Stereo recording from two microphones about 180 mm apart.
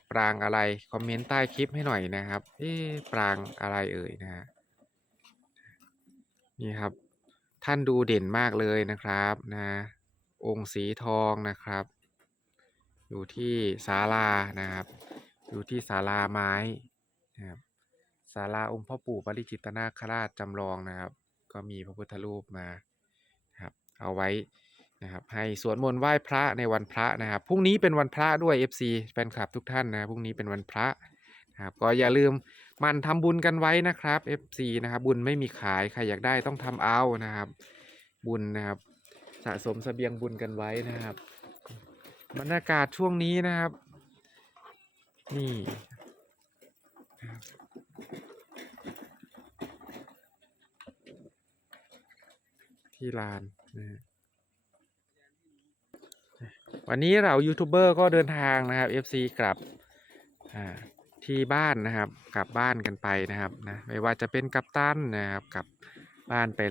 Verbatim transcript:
ปรางอะไรคอมเมนต์ใต้คลิปให้หน่อยนะครับเอ๊ะปรางอะไรเอ่ยนะฮะนี่ครับท่านดูเด่นมากเลยนะครับนะองค์สีทองนะครับอยู่ที่ศาลานะครับอยู่ที่ศาลาไม้นะครับศาลาองค์พ่อปู่ปริจิตนาคราชจำลองนะครับก็มีพระพุทธรูปมาครับเอาไว้นะครับให้สวดมนต์ไหว้พระในวันพระนะครับพรุ่งนี้เป็นวันพระด้วย เอฟ ซี แฟนคลับทุกท่านนะพรุ่งนี้เป็นวันพระนะครับก็อย่าลืมมันทำบุญกันไว้นะครับ เอฟ ซี นะครับบุญไม่มีขายใครอยากได้ต้องทำเอานะครับบุญนะครับสะสมเสบียงบุญกันไว้นะครับบรรยากาศช่วงนี้นะครับนี่ที่ลานนะวันนี้เรายูทูบเบอร์ก็เดินทางนะครับ เอฟ ซี กลับที่บ้านนะครับกลับบ้านกันไปนะครับนะไม่ว่าจะเป็นกัปตันนะครับกลับบ้านไป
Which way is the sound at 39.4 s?
5° right (ahead or behind).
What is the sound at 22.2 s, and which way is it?
Speech, 5° left (ahead or behind).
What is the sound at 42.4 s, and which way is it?
Speech, 10° right (ahead or behind).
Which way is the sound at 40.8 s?
65° left (ahead or behind).